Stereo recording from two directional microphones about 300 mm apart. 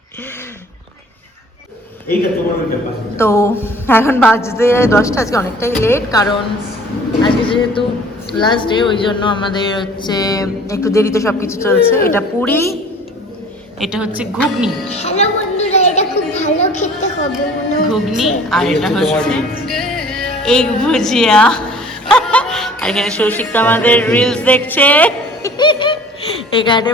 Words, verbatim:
তো এখন বাজতে দশটা, আজকে অনেকটাই লেট, কারণ আজকে যেহেতু লাস্ট ডে ওই জন্য আমাদের হচ্ছে একটু দেরিতে সব কিছু চলছে। এটা পুরি, এটা হচ্ছে ঘুগনি। হ্যালো বন্ধুরা, এটা খুব ভালো খেতে হবে ঘুগনি। আর এটা হচ্ছে এগ ভুজিয়া। আর এখানে সৌশিক তো আমাদের রিলস দেখছে। এখানে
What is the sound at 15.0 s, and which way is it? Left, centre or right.
A woman's voice, left.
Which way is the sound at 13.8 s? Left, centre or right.
Centre.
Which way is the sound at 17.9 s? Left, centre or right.
Centre.